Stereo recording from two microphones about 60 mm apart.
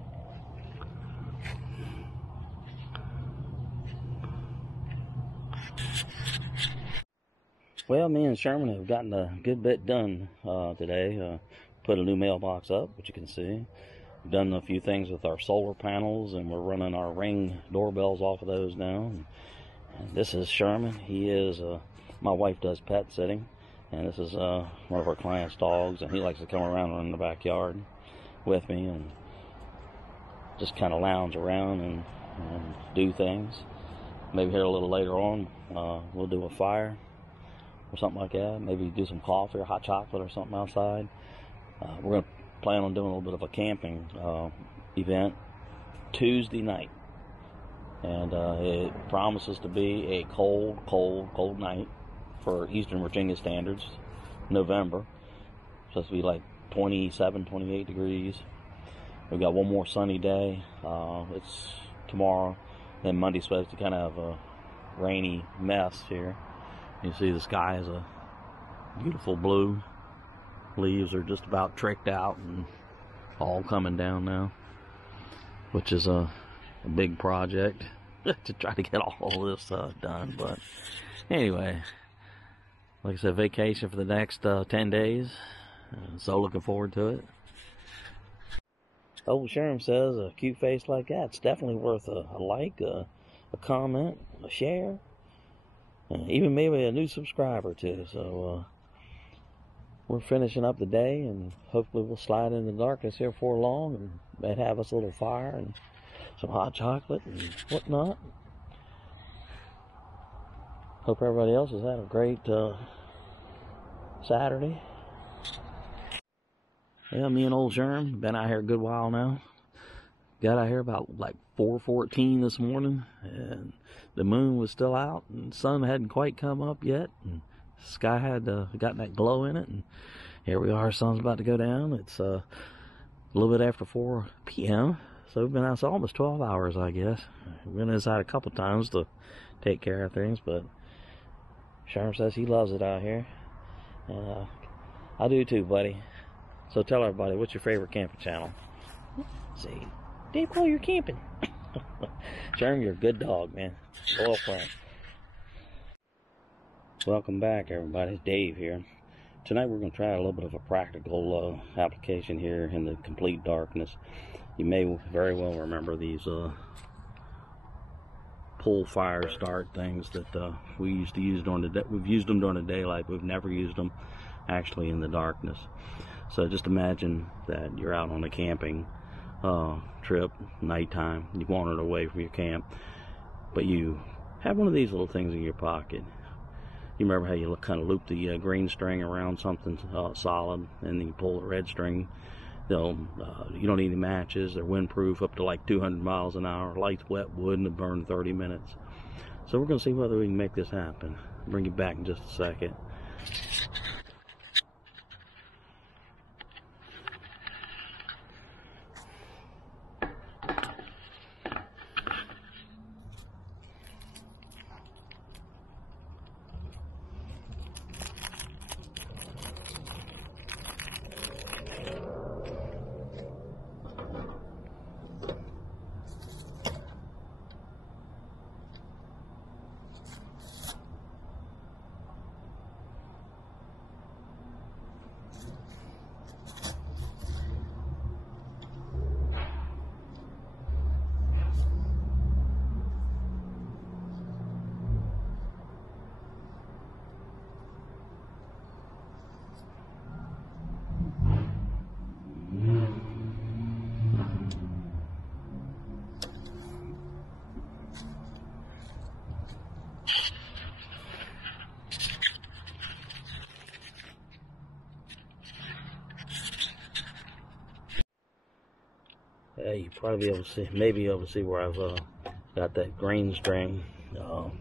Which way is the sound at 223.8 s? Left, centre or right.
Right.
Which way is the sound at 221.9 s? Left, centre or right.
Centre.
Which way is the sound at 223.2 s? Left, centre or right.
Centre.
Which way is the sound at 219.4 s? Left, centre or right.
Right.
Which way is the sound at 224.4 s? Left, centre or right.
Centre.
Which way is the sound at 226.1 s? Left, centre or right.
Right.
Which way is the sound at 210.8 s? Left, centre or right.
Centre.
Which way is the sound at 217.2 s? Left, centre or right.
Right.